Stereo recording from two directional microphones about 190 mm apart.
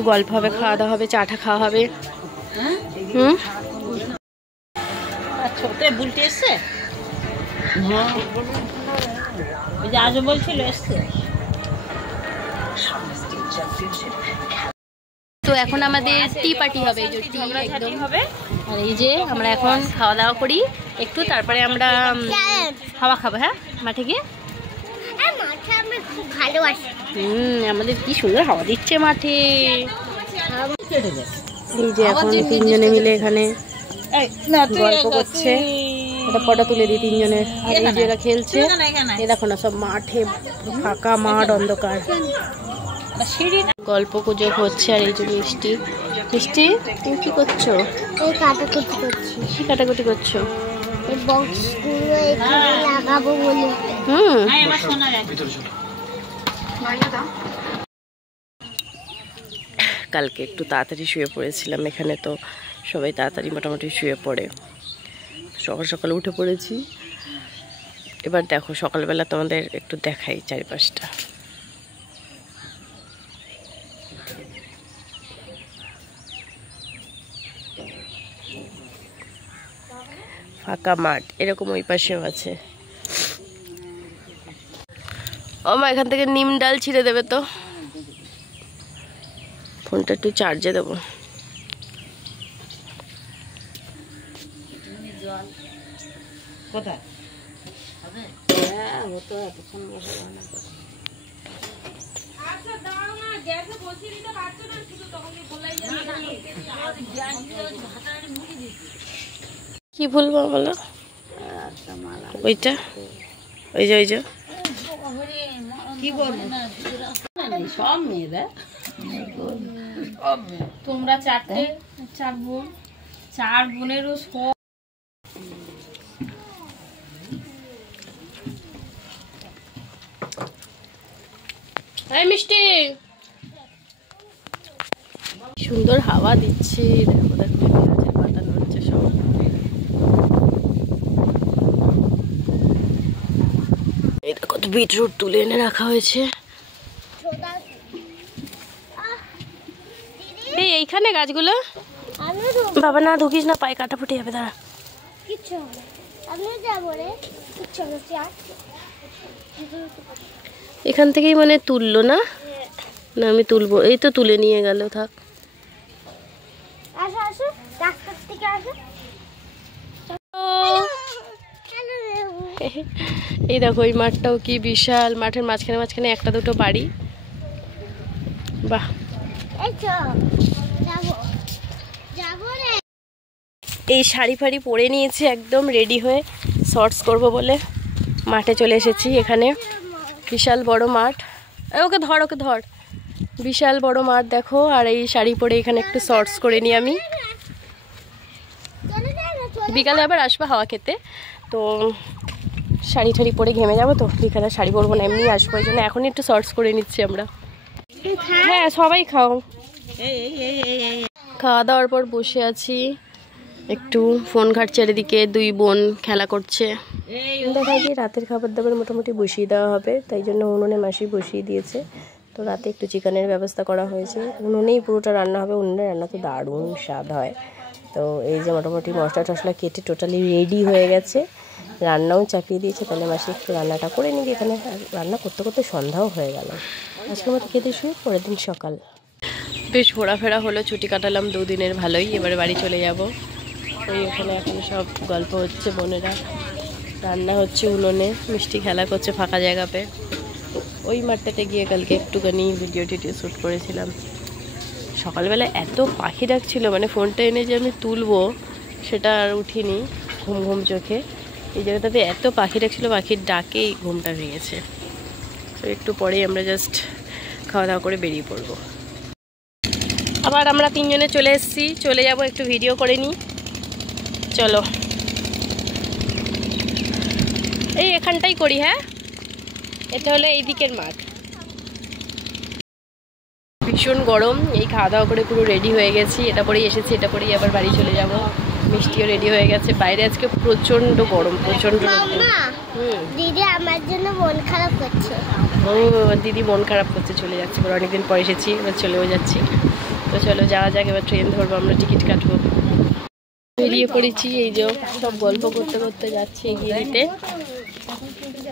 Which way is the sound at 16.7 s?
30° left (ahead or behind).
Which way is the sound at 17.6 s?
10° right (ahead or behind).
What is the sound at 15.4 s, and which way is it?
Speech, centre (ahead or behind).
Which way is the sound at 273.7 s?
25° right (ahead or behind).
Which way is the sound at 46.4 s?
40° left (ahead or behind).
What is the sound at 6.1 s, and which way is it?
Speech, 15° left (ahead or behind).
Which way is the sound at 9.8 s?
5° left (ahead or behind).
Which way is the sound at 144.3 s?
5° left (ahead or behind).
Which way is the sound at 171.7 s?
45° left (ahead or behind).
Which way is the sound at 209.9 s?
60° right (ahead or behind).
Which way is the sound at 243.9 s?
30° left (ahead or behind).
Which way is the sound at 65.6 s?
10° right (ahead or behind).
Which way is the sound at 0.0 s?
10° right (ahead or behind).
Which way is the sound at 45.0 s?
15° left (ahead or behind).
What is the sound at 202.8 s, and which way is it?
Speech, 15° right (ahead or behind).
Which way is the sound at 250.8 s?
35° left (ahead or behind).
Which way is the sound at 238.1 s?
20° left (ahead or behind).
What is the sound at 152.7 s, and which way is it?
Speech, centre (ahead or behind).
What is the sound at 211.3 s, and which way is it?
Speech, 10° left (ahead or behind).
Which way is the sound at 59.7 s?
Centre (ahead or behind).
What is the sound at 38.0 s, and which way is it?
Speech, 5° right (ahead or behind).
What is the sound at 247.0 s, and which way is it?
Speech, 35° left (ahead or behind).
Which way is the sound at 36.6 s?
15° right (ahead or behind).